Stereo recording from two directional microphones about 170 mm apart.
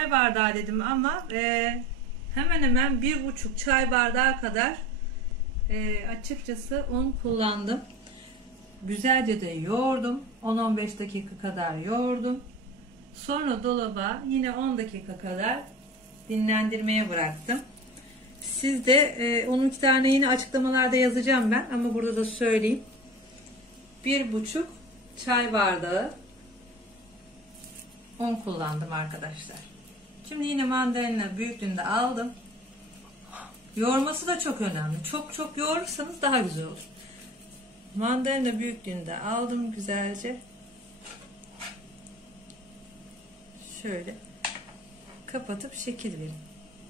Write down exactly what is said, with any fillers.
Çay bardağı dedim ama e, hemen hemen bir buçuk çay bardağı kadar e, açıkçası un kullandım. Güzelce de yoğurdum. on on beş dakika kadar yoğurdum. Sonra dolaba yine on dakika kadar dinlendirmeye bıraktım. Siz de e, onun iki tane yine açıklamalarda yazacağım ben ama burada da söyleyeyim. Bir buçuk çay bardağı un kullandım arkadaşlar. Şimdi yine mandalina büyüklüğünde aldım. Yoğurması da çok önemli. Çok çok yoğurursanız daha güzel olur. Mandalina büyüklüğünde aldım güzelce. Şöyle kapatıp şekil verin.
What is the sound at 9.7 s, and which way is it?
A woman's voice, 20° right (ahead or behind).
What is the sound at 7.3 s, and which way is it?
Speech, 35° right (ahead or behind).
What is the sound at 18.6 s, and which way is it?
A woman's voice, 35° right (ahead or behind).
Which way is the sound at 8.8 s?
40° right (ahead or behind).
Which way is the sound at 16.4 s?
40° right (ahead or behind).